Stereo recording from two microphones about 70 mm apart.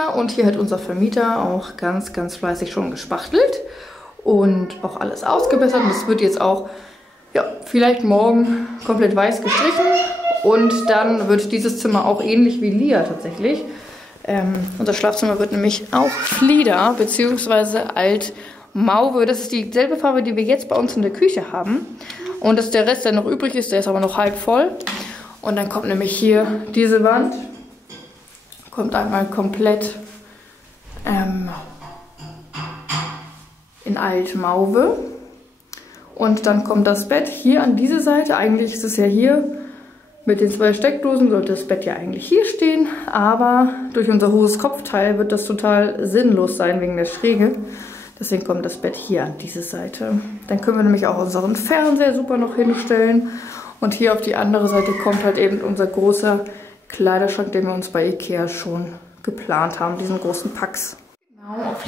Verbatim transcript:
Und hier hat unser Vermieter auch ganz, ganz fleißig schon gespachtelt und auch alles ausgebessert. Und das wird jetzt auch, ja, vielleicht morgen komplett weiß gestrichen. Und dann wird dieses Zimmer auch ähnlich wie Lia tatsächlich. Ähm, unser Schlafzimmer wird nämlich auch Flieder bzw. Altmauve. Das ist dieselbe Farbe, die wir jetzt bei uns in der Küche haben. Und das ist der Rest, der noch übrig ist, der ist aber noch halb voll. Und dann kommt nämlich hier diese Wand. Kommt einmal komplett ähm, in Altmauve. Und dann kommt das Bett hier an diese Seite. Eigentlich ist es ja hier mit den zwei Steckdosen, sollte das Bett ja eigentlich hier stehen. Aber durch unser hohes Kopfteil wird das total sinnlos sein wegen der Schräge. Deswegen kommt das Bett hier an diese Seite. Dann können wir nämlich auch unseren Fernseher super noch hinstellen. Und hier auf die andere Seite kommt halt eben unser großer Kleiderschrank, den wir uns bei Ikea schon geplant haben, diesen großen Packs. Genau, auf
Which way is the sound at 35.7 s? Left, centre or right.
Left.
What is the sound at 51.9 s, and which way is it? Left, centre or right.
A woman's voice, left.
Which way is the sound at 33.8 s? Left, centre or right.
Left.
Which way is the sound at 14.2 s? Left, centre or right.
Centre.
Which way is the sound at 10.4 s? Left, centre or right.
Centre.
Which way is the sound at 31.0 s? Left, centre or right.
Left.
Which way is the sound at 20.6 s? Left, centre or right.
Centre.